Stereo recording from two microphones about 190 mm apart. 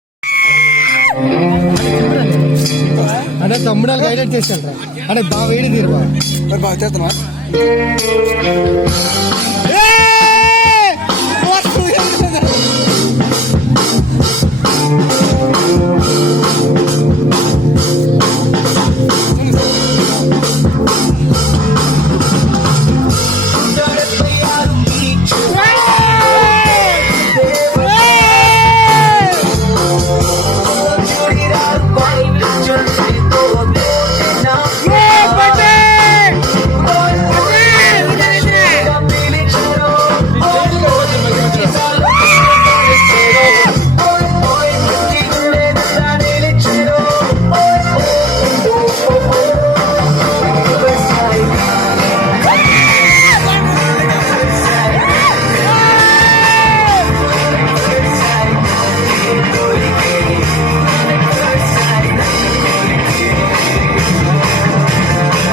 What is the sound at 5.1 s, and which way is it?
Speech, 40° left (ahead or behind).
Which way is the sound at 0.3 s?
50° left (ahead or behind).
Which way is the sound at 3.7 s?
35° left (ahead or behind).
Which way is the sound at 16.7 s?
40° right (ahead or behind).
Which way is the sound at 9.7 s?
45° left (ahead or behind).